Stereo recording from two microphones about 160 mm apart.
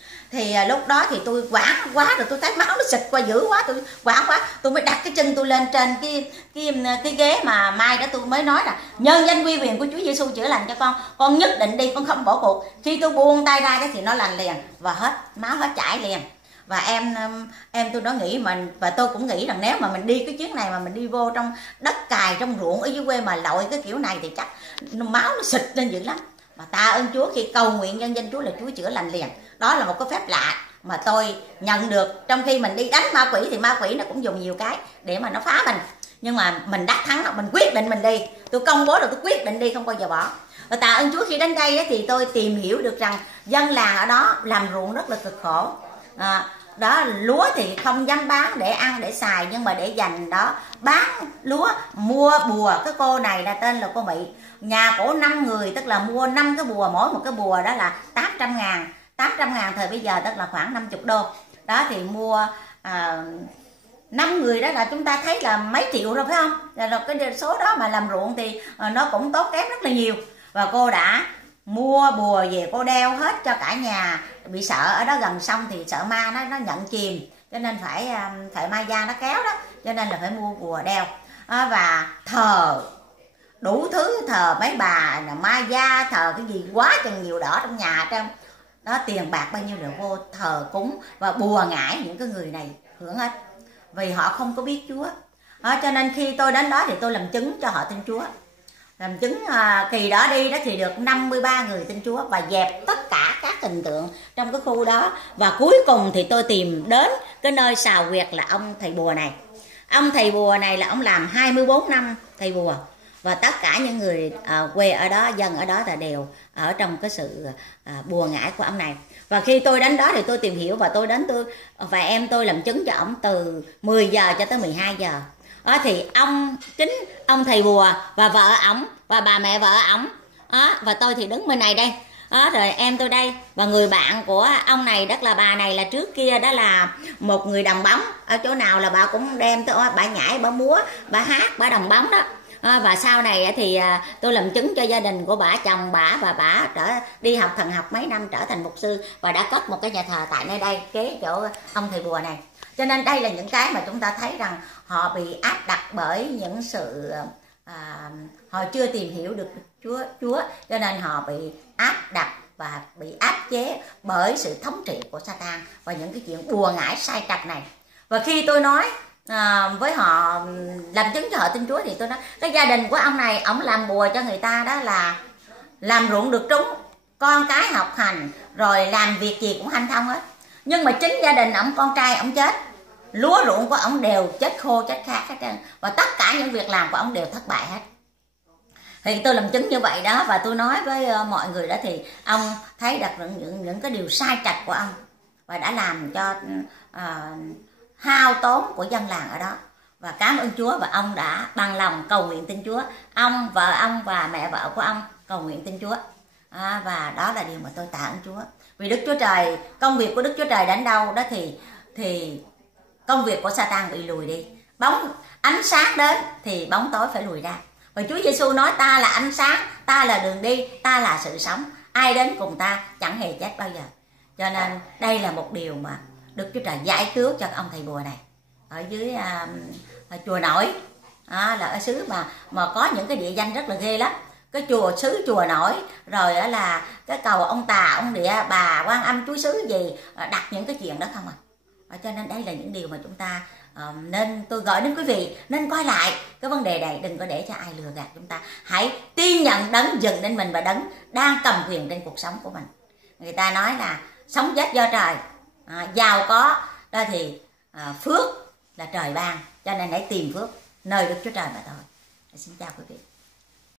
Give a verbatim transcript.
Thì à, lúc đó thì tôi quảng quá rồi, tôi thấy máu nó xịt qua dữ quá, tôi quảng quá, tôi mới đặt cái chân tôi lên trên cái cái cái ghế mà Mai đó, tôi mới nói là nhân danh quy quyền của Chúa Giêsu chữa lành cho con, con nhất định đi, con không bỏ cuộc. Khi tôi buông tay ra thì nó lành liền và hết máu hết chảy liền. Và em em tôi đã nghĩ mình, và tôi cũng nghĩ rằng nếu mà mình đi cái chuyến này mà mình đi vô trong đất cày, trong ruộng ở dưới quê mà lội cái kiểu này thì chắc máu nó xịt lên dữ lắm. Mà tạ ơn Chúa, khi cầu nguyện nhân danh Chúa là Chúa chữa lành liền. Đó là một cái phép lạ mà tôi nhận được. Trong khi mình đi đánh ma quỷ thì ma quỷ nó cũng dùng nhiều cái để mà nó phá mình, nhưng mà mình đắc thắng nó, mình quyết định mình đi. Tôi công bố rồi, tôi quyết định đi, không bao giờ bỏ. Và tạ ơn Chúa, khi đến đây thì tôi tìm hiểu được rằng dân làng ở đó làm ruộng rất là cực khổ. À, đó, lúa thì không dám bán để ăn để xài, nhưng mà để dành đó bán lúa mua bùa. Cái cô này là tên là cô Mỹ, nhà cổ năm người, tức là mua năm cái bùa, mỗi một cái bùa đó là tám trăm ngàn. tám trăm ngàn thời bây giờ tức là khoảng năm mươi đô. Đó thì mua à, năm người đó là chúng ta thấy là mấy triệu rồi phải không? Rồi cái số đó mà làm ruộng thì à, nó cũng tốn kém rất là nhiều. Và cô đã mua bùa về, cô đeo hết cho cả nhà. Bị sợ ở đó gần sông thì sợ ma nó nó nhận chìm, cho nên phải phải ma da nó kéo đó, cho nên là phải mua bùa đeo. À, và thờ đủ thứ, thờ mấy bà ma da, thờ cái gì quá chừng nhiều đỏ trong nhà trong đó, tiền bạc bao nhiêu đều vô thờ cúng và bùa ngải những cái người này hưởng hết, vì họ không có biết Chúa. À, cho nên khi tôi đến đó thì tôi làm chứng cho họ tin Chúa. Làm chứng à, kỳ đó đi đó thì được năm mươi ba người tin Chúa và dẹp tất cả các hình tượng trong cái khu đó. Và cuối cùng thì tôi tìm đến cái nơi xào huyệt là ông thầy bùa này. Ông thầy bùa này là ông làm hai mươi bốn năm thầy bùa. Và tất cả những người à, quê ở đó, dân ở đó là đều ở trong cái sự à, bùa ngải của ông này. Và khi tôi đến đó thì tôi tìm hiểu và tôi đến tôi và em tôi làm chứng cho ông từ mười giờ cho tới mười hai giờ. Đó thì ông chính ông thầy bùa và vợ ổng và bà mẹ vợ ổng đó, và tôi thì đứng bên này đây đó, rồi em tôi đây. Và người bạn của ông này, đất là bà này, là trước kia đó là một người đồng bóng, ở chỗ nào là bà cũng đem tới, bà nhảy, bà múa, bà hát, bà đồng bóng đó. À, và sau này thì à, tôi làm chứng cho gia đình của bà, chồng bà và bà trở đi học thần học mấy năm, trở thành mục sư và đã cất một cái nhà thờ tại nơi đây kế chỗ ông thầy bùa này. Cho nên đây là những cái mà chúng ta thấy rằng họ bị áp đặt bởi những sự à, họ chưa tìm hiểu được Chúa Chúa cho nên họ bị áp đặt và bị áp chế bởi sự thống trị của Satan và những cái chuyện bùa ngải sai trật này. Và khi tôi nói à, với họ, làm chứng cho họ tin Chúa, thì tôi nói cái gia đình của ông này, ông làm bùa cho người ta đó là làm ruộng được trúng, con cái học hành, rồi làm việc gì cũng hanh thông hết. Nhưng mà chính gia đình ông, con trai ông chết, lúa ruộng của ông đều chết khô chết khát hết trơn, và tất cả những việc làm của ông đều thất bại hết. Thì tôi làm chứng như vậy đó, và tôi nói với mọi người đó, thì ông thấy đặt những, những những cái điều sai trật của ông và đã làm cho uh, hao tốn của dân làng ở đó. Và cảm ơn Chúa, và ông đã bằng lòng cầu nguyện tin Chúa. Ông, vợ ông và mẹ vợ của ông cầu nguyện tin Chúa. À, và đó là điều mà tôi tạ ơn Chúa. Vì Đức Chúa Trời, công việc của Đức Chúa Trời đến đâu đó thì thì công việc của Satan bị lùi đi. Bóng ánh sáng đến thì bóng tối phải lùi ra. Và Chúa Giêsu nói ta là ánh sáng, ta là đường đi, ta là sự sống. Ai đến cùng ta chẳng hề chết bao giờ. Cho nên đây là một điều mà Đức Chúa Trời giải cứu cho ông thầy bùa này ở dưới uh, chùa Nổi, à, là ở xứ mà mà có những cái địa danh rất là ghê lắm. Cái chùa xứ chùa Nổi, rồi đó là cái cầu ông Tà, ông Địa, bà Quan Âm, Chúa xứ gì đặt những cái chuyện đó không à. À, cho nên đây là những điều mà chúng ta uh, nên tôi gọi đến quý vị nên coi lại cái vấn đề này, đừng có để cho ai lừa gạt chúng ta. Hãy tin nhận đấng dựng nên mình và đấng đang cầm quyền trên cuộc sống của mình. Người ta nói là sống chết do trời, à, giàu có đó thì à, phước là trời ban, cho nên hãy tìm phước nơi Đức Chúa Trời mà thôi. Xin chào quý vị.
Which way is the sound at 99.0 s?
15° left (ahead or behind).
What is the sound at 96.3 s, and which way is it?
A woman's voice, 10° left (ahead or behind).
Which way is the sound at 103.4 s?
25° left (ahead or behind).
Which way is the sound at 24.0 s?
Centre (ahead or behind).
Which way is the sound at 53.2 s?
10° left (ahead or behind).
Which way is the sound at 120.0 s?
50° left (ahead or behind).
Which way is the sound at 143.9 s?
45° left (ahead or behind).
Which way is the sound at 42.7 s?
10° left (ahead or behind).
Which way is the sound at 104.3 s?
35° left (ahead or behind).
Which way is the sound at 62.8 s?
10° left (ahead or behind).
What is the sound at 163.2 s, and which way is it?
A child's voice, 5° left (ahead or behind).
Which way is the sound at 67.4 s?
10° left (ahead or behind).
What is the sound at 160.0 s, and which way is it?
A woman's voice, 5° left (ahead or behind).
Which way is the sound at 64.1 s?
10° left (ahead or behind).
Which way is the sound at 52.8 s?
15° right (ahead or behind).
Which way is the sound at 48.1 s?
10° left (ahead or behind).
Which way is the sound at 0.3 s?
5° left (ahead or behind).